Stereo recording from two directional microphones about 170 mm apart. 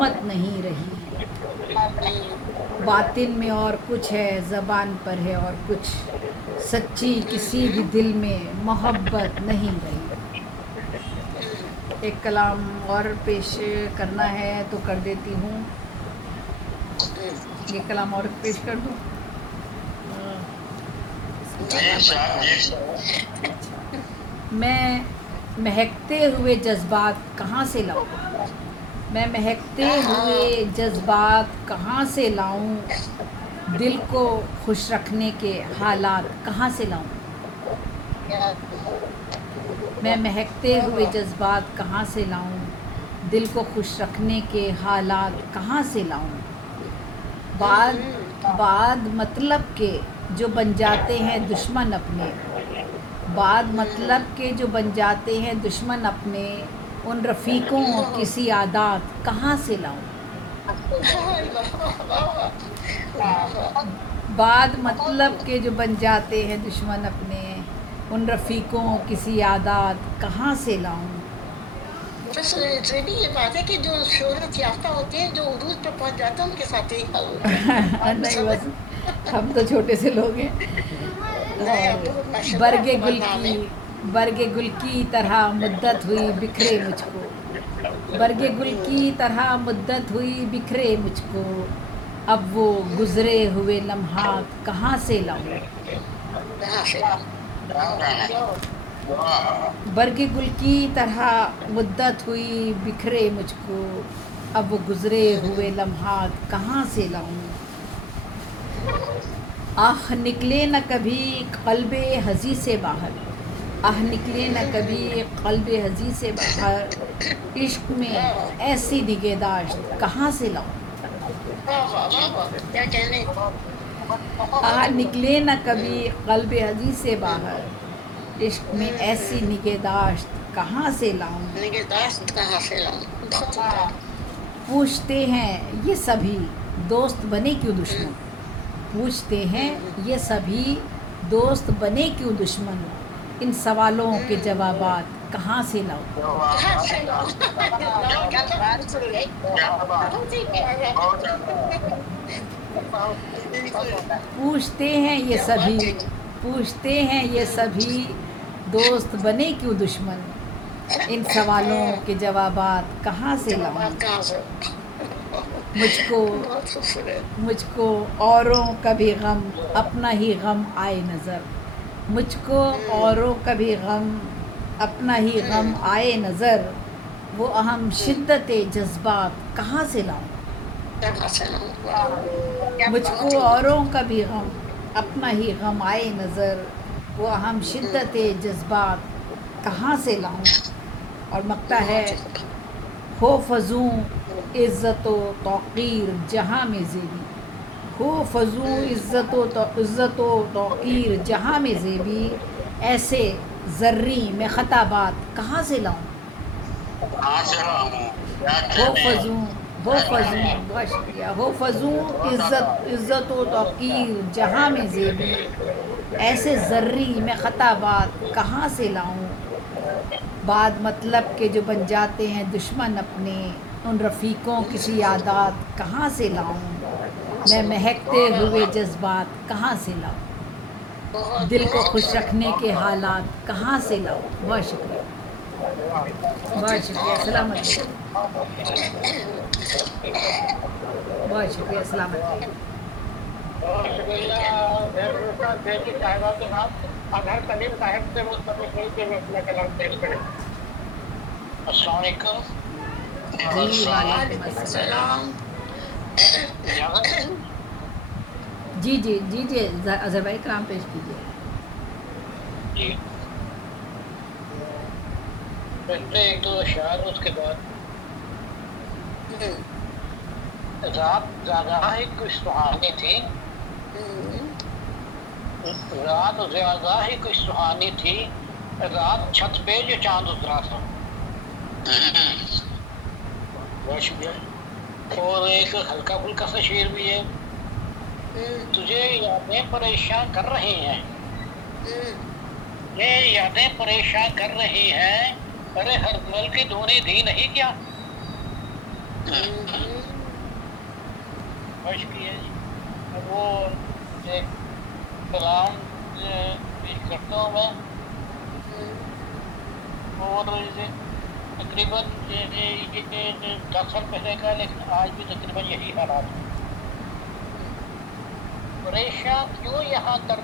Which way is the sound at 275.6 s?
60° left (ahead or behind).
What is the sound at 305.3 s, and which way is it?
Speech, 70° left (ahead or behind).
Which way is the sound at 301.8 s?
60° left (ahead or behind).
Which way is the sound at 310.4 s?
60° left (ahead or behind).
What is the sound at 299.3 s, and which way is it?
Vehicle, 60° left (ahead or behind).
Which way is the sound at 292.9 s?
55° left (ahead or behind).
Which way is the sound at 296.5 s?
60° left (ahead or behind).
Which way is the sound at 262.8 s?
55° left (ahead or behind).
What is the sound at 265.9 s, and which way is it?
Speech, 60° left (ahead or behind).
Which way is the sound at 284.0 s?
60° left (ahead or behind).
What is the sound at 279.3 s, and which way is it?
Speech, 60° left (ahead or behind).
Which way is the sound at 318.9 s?
60° left (ahead or behind).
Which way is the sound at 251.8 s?
60° left (ahead or behind).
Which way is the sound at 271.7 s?
60° left (ahead or behind).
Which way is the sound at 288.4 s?
60° left (ahead or behind).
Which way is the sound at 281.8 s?
60° left (ahead or behind).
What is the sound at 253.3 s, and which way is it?
Speech, 60° left (ahead or behind).